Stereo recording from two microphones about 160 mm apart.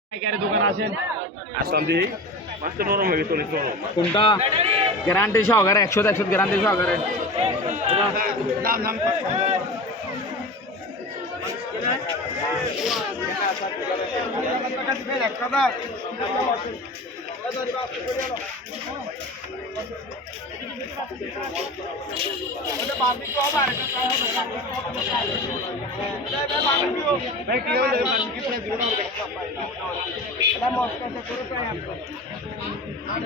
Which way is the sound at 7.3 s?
45° right (ahead or behind).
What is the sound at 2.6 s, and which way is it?
Speech, 65° right (ahead or behind).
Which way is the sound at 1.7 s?
90° right.